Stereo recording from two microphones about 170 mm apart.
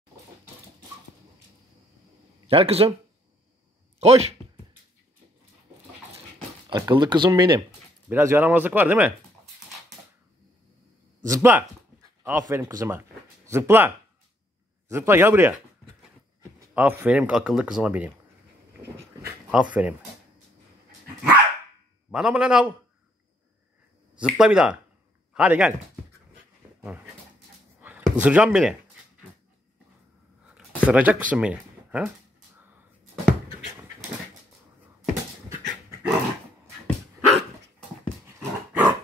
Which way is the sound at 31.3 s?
5° right (ahead or behind).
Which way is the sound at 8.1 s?
15° right (ahead or behind).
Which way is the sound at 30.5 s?
5° right (ahead or behind).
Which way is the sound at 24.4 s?
5° right (ahead or behind).